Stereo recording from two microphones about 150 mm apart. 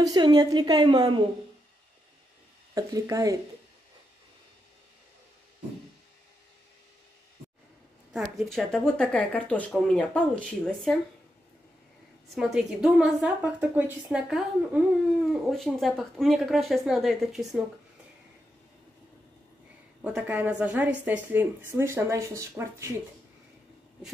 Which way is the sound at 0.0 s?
25° right (ahead or behind).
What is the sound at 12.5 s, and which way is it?
A woman's voice, 5° right (ahead or behind).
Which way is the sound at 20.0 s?
10° right (ahead or behind).